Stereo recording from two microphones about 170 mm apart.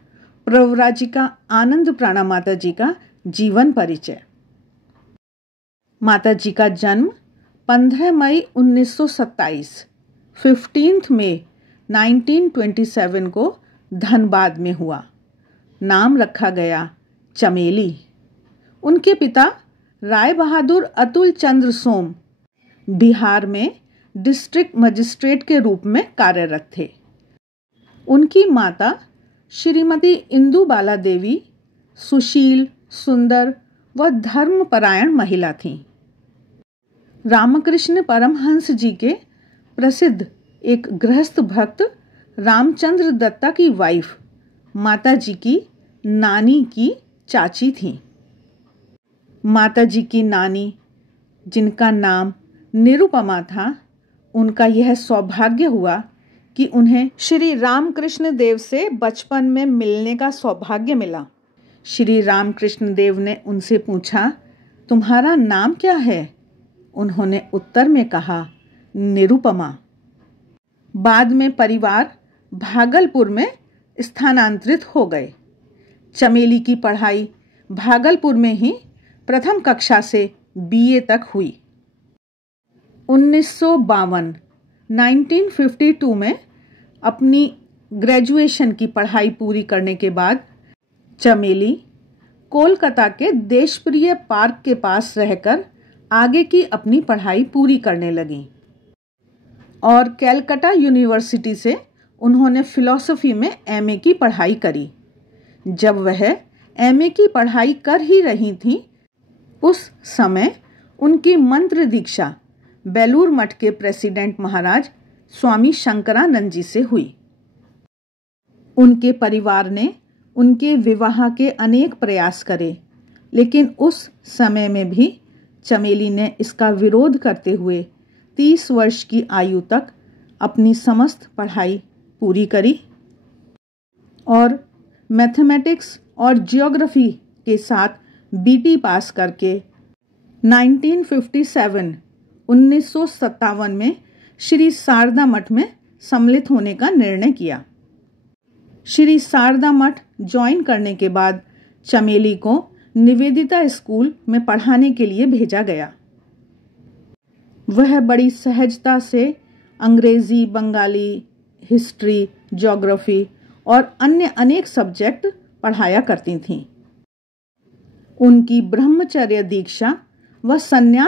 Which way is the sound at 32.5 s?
25° left (ahead or behind).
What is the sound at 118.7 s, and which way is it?
Speech, 25° left (ahead or behind).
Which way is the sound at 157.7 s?
45° left (ahead or behind).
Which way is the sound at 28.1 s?
35° left (ahead or behind).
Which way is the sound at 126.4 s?
25° left (ahead or behind).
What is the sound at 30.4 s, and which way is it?
A woman's voice, 25° left (ahead or behind).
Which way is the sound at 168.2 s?
20° left (ahead or behind).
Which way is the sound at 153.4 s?
25° left (ahead or behind).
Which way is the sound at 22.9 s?
30° left (ahead or behind).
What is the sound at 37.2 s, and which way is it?
A woman's voice, 30° left (ahead or behind).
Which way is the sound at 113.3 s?
25° left (ahead or behind).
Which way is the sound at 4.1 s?
35° left (ahead or behind).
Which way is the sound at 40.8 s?
25° left (ahead or behind).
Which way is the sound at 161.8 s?
25° left (ahead or behind).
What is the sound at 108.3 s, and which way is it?
Speech, 90° left.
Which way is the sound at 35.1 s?
45° left (ahead or behind).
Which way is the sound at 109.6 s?
25° left (ahead or behind).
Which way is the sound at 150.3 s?
25° left (ahead or behind).